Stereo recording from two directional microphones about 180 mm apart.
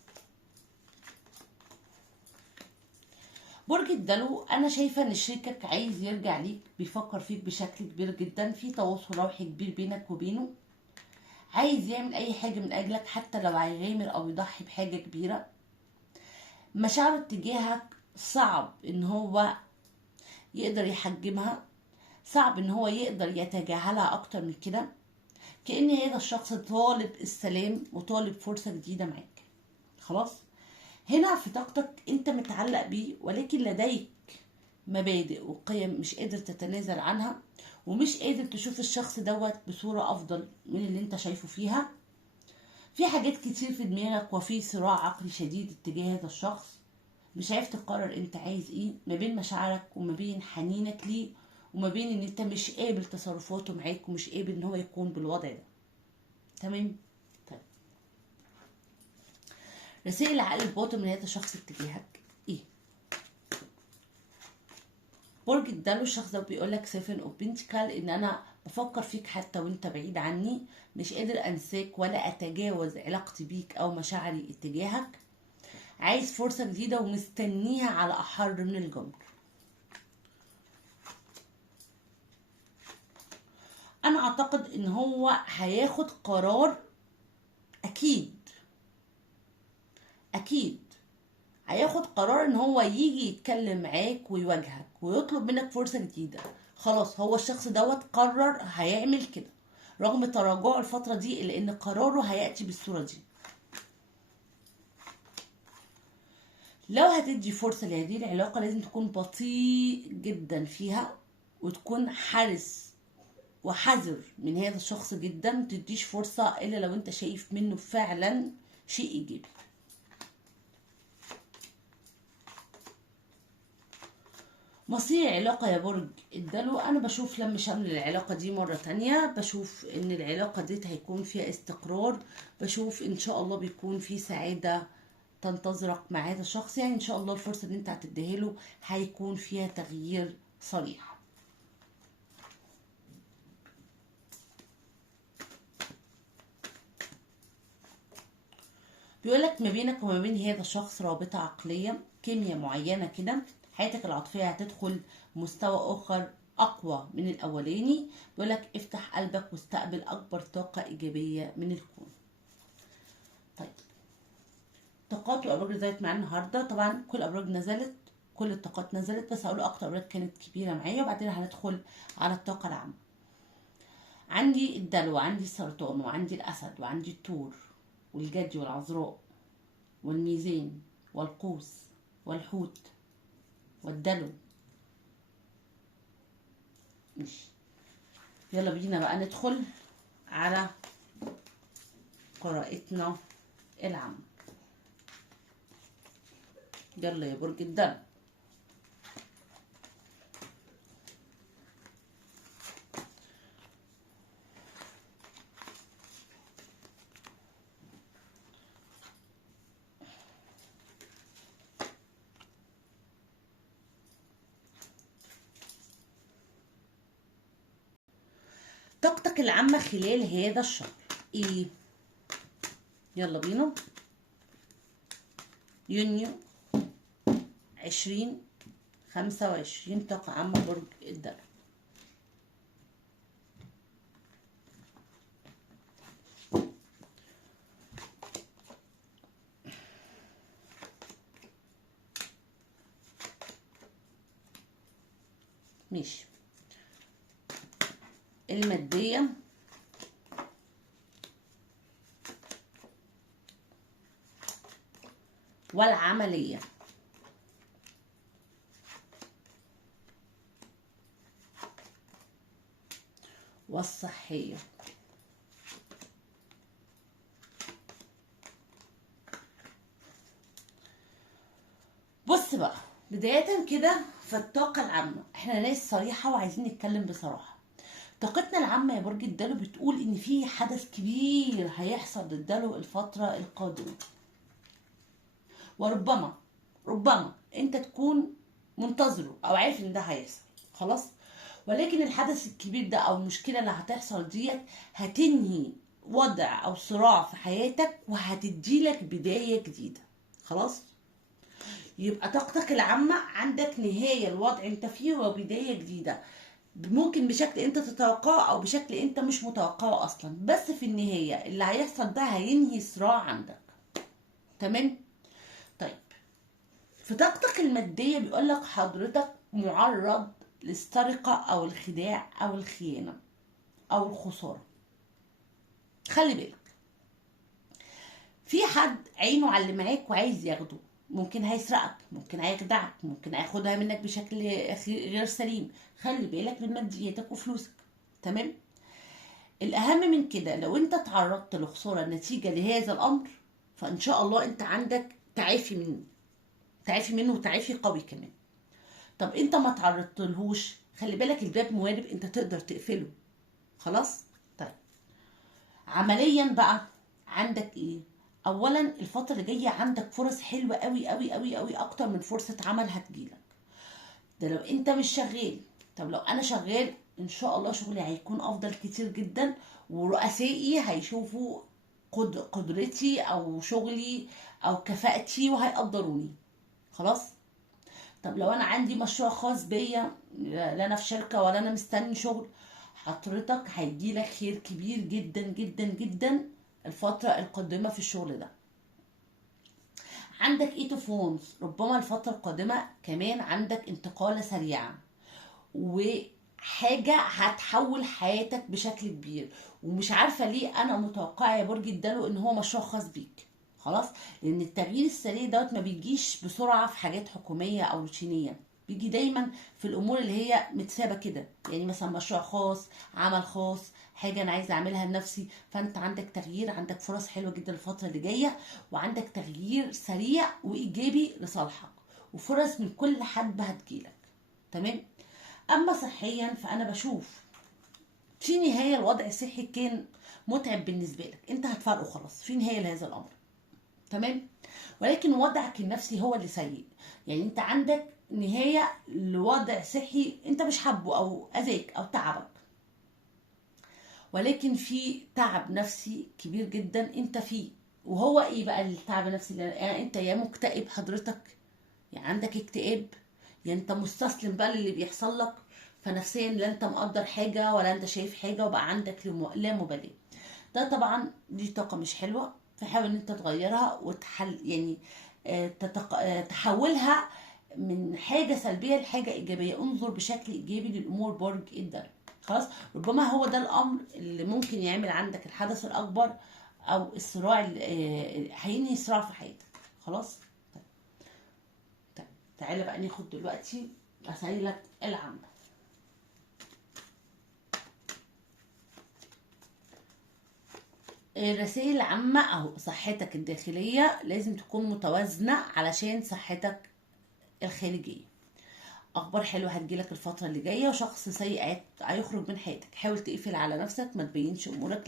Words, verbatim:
برج الدلو، انا شايفه ان شريكك عايز يرجع ليك، بيفكر فيك بشكل كبير جدا، في تواصل روحي كبير بينك وبينه، عايز يعمل اي حاجه من اجلك حتى لو هيغامر او يضحي بحاجه كبيره. مشاعره تجاهك صعب ان هو يقدر يحجمها، صعب ان هو يقدر يتجاهلها اكتر من كده، كأن هذا الشخص طالب السلام وطالب فرصه جديده معاك. خلاص هنا في طاقتك انت متعلق بيه، ولكن لديك مبادئ وقيم مش قادر تتنازل عنها، ومش قادر تشوف الشخص دوت بصورة افضل من اللي انت شايفه فيها. في حاجات كتير في دماغك، وفي صراع عقلي شديد اتجاه هذا الشخص، مش عارف تقرر انت عايز ايه، ما بين مشاعرك وما بين حنينك ليه، وما بين ان انت مش قابل تصرفاته معاك، ومش قابل ان هو يكون بالوضع ده. تمام؟ طيب رسائل العقل الباطن من هذا الشخص اتجاهك ايه؟ برج الدلو، الشخص ده بيقولك سيفن اوف بنتيكل، ان انا بفكر فيك حتى وانت بعيد عني، مش قادر انساك ولا اتجاوز علاقتي بيك او مشاعري اتجاهك، عايز فرصة جديدة ومستنيها على احر من الجمر. انا اعتقد ان هو هياخد قرار، اكيد اكيد هياخد قرار ان هو يجي يتكلم معاك ويواجهك ويطلب منك فرصة جديدة. خلاص هو الشخص دوت قرر هيعمل كده رغم تراجعه الفترة دي، لان قراره هيأتي بالصورة دي. لو هتدي فرصة لهذه العلاقة لازم تكون بطيء جدا فيها، وتكون حرص وحذر من هذا الشخص جدا، متديش فرصة الا لو انت شايف منه فعلا شيء ايجابي. مصير العلاقة يا برج الدلو، انا بشوف لم شمل العلاقة دي مرة تانية، بشوف ان العلاقة دي هيكون فيها استقرار، بشوف ان شاء الله بيكون في سعادة تنتظرك مع هذا الشخص، يعني ان شاء الله الفرصة اللي انت هتديها له هيكون فيها تغيير صريح. بيقولك ما بينك وما بين هذا الشخص رابطة عقلية، كيمياء معينة كده، حياتك العاطفية هتدخل مستوى آخر أقوى من الأولاني. بيقولك افتح قلبك واستقبل أكبر طاقة إيجابية من الكون. طيب طاقات وأبراج نزلت معانا النهاردة، طبعا كل أبراج نزلت، كل الطاقات نزلت، بس هقول أكتر أبراج كانت كبيرة معايا، وبعدين هندخل على الطاقة العامة. عندي الدلو، وعندي السرطان، وعندي الأسد، وعندي الثور والجدي والعذراء والميزان والقوس والحوت والدلو. ماشي، يلا بينا بقى ندخل على قراءتنا العامة. يلا يا برج الدلو. طاقتك العامة خلال هذا الشهر ايه؟ يلا بينا. يونيو عشرين خمسة وعشرين، طاقة عامة برج الدلو. ماشي. المادية والعملية. والصحية. بص بقى، بداية كده في الطاقة العامة، احنا ناس صريحة وعايزين نتكلم بصراحة. طاقتنا العامة يا برج الدلو بتقول ان في حدث كبير هيحصل للدلو الفترة القادمة، وربما ربما انت تكون منتظره او عارف ان ده هيحصل خلاص، ولكن الحدث الكبير ده او المشكلة اللي هتحصل ديت هتنهي وضع او صراع في حياتك وهتديلك بداية جديدة خلاص. يبقى طاقتك العامة عندك نهاية الوضع انت فيه وبداية جديدة، ممكن بشكل انت تتوقعه او بشكل انت مش متوقعه اصلا، بس في النهاية اللي هيحصل ده هينهي صراع عندك. تمام؟ طيب في طاقتك المادية بيقولك حضرتك معرض للسرقة او الخداع او الخيانة او الخسارة. خلي بالك في حد عينه على اللي معاك وعايز ياخده، ممكن هيسرقك، ممكن هيخدعك، ممكن هياخدها منك بشكل غير سليم. خلي بالك من مادياتك وفلوسك. تمام؟ الاهم من كده لو انت تعرضت لخسارة نتيجة لهذا الامر فان شاء الله انت عندك تعافي منه، تعافي منه وتعافي قوي كمان. طب انت ما تعرضت لهوش، خلي بالك الباب موارب انت تقدر تقفله خلاص. طيب عمليا بقى عندك ايه؟ اولا الفتره اللي جايه عندك فرص حلوه قوي قوي قوي قوي، اكتر من فرصه عمل هتجيلك. ده لو انت مش شغال. طب لو انا شغال ان شاء الله شغلي هيكون افضل كتير جدا، ورؤسائي هيشوفوا قدرتي او شغلي او كفاءتي وهيقدروني خلاص. طب لو انا عندي مشروع خاص بيا، لا انا في شركه ولا انا مستني شغل، حضرتك هيجيلك خير كبير جدا جدا جدا الفترة القادمة في الشغل ده. عندك ايت اوف وونز، ربما الفترة القادمة كمان عندك انتقالة سريعة وحاجة هتحول حياتك بشكل كبير، ومش عارفة ليه انا متوقعة يا برج الدلو ان هو مشروع خاص بيك خلاص، لان التغيير السريع دوت ما بيجيش بسرعة في حاجات حكومية او روتينية، بيجي دايما في الامور اللي هي متسابه كده، يعني مثلا مشروع خاص، عمل خاص، حاجه انا عايزه اعملها لنفسي. فانت عندك تغيير، عندك فرص حلوه جدا الفتره اللي جايه، وعندك تغيير سريع وايجابي لصالحك، وفرص من كل حد هتجيلك. تمام؟ اما صحيا فانا بشوف في نهايه الوضع الصحي كان متعب بالنسبه لك، انت هتفرقه خلاص، في نهايه لهذا الامر. تمام؟ ولكن وضعك النفسي هو اللي سيء، يعني انت عندك نهاية لوضع صحي انت مش حابه او اذاك او تعبك، ولكن في تعب نفسي كبير جدا انت فيه. وهو ايه بقى التعب النفسي؟ يعني انت يا مكتئب حضرتك، يعني عندك اكتئاب، يعني انت مستسلم بقى للي بيحصل لك، فنفسيا لا انت مقدر حاجة ولا انت شايف حاجة، وبقى عندك لا مبالاة. ده طبعا دي طاقة مش حلوة، فحاول ان انت تغيرها وتحل، يعني تتق... تحولها من حاجه سلبيه لحاجه ايجابيه. انظر بشكل ايجابي للامور برج الدلو خلاص. ربما هو ده الامر اللي ممكن يعمل عندك الحدث الاكبر او الصراع اللي هينهي صراع في حياتك خلاص. طيب. طيب تعالى بقى ناخد دلوقتي رسايلك العامه. الرسائل العامه اهو، صحتك الداخليه لازم تكون متوازنه علشان صحتك الخارجيه. اخبار حلوه هتجيلك الفتره اللي جايه، وشخص سيء هيخرج من حياتك. حاول تقفل على نفسك، ما تبينش امورك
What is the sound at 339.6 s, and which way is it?
A woman's voice, 40° right (ahead or behind).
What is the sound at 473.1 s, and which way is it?
Speech, 40° right (ahead or behind).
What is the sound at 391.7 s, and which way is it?
Speech, 40° right (ahead or behind).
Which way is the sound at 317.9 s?
40° right (ahead or behind).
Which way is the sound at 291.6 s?
40° right (ahead or behind).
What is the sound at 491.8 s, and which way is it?
A woman's voice, 40° right (ahead or behind).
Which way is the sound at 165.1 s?
45° right (ahead or behind).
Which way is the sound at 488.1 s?
20° right (ahead or behind).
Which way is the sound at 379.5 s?
35° right (ahead or behind).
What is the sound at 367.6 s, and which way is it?
Speech, 40° right (ahead or behind).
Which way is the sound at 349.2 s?
40° right (ahead or behind).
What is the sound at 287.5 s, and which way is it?
Speech, 40° right (ahead or behind).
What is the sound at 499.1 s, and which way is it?
Speech, 45° right (ahead or behind).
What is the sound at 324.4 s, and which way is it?
A woman's voice, 35° right (ahead or behind).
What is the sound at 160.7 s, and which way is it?
Speech, 40° right (ahead or behind).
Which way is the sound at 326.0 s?
40° right (ahead or behind).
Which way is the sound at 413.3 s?
40° right (ahead or behind).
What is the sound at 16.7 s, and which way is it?
Speech, 35° right (ahead or behind).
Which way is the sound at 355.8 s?
35° right (ahead or behind).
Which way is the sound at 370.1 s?
40° right (ahead or behind).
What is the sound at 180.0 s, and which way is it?
A woman's voice, 35° right (ahead or behind).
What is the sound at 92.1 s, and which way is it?
A woman's voice, 40° right (ahead or behind).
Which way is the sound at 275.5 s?
40° right (ahead or behind).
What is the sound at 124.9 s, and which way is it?
Speech, 35° right (ahead or behind).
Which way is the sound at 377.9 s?
40° right (ahead or behind).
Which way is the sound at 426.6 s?
35° right (ahead or behind).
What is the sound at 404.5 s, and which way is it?
Speech, 40° right (ahead or behind).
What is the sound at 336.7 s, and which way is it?
A woman's voice, 35° right (ahead or behind).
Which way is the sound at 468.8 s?
40° right (ahead or behind).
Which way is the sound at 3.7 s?
35° right (ahead or behind).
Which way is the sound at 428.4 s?
40° right (ahead or behind).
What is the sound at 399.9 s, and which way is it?
Speech, 40° right (ahead or behind).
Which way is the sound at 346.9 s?
45° right (ahead or behind).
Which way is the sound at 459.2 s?
40° right (ahead or behind).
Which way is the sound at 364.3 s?
40° right (ahead or behind).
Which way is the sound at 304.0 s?
40° right (ahead or behind).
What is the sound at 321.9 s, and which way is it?
A woman's voice, 40° right (ahead or behind).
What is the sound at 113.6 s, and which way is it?
A woman's voice, 40° right (ahead or behind).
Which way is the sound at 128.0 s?
45° right (ahead or behind).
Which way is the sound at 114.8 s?
40° right (ahead or behind).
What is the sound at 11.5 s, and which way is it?
Speech, 30° right (ahead or behind).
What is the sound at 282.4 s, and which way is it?
Speech, 40° right (ahead or behind).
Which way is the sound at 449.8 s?
40° right (ahead or behind).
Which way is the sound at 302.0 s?
45° right (ahead or behind).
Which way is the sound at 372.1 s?
40° right (ahead or behind).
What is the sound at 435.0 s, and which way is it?
Speech, 40° right (ahead or behind).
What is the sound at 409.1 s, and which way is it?
Speech, 40° right (ahead or behind).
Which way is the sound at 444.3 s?
40° right (ahead or behind).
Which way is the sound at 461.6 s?
40° right (ahead or behind).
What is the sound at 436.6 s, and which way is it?
Speech, 40° right (ahead or behind).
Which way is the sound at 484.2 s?
30° right (ahead or behind).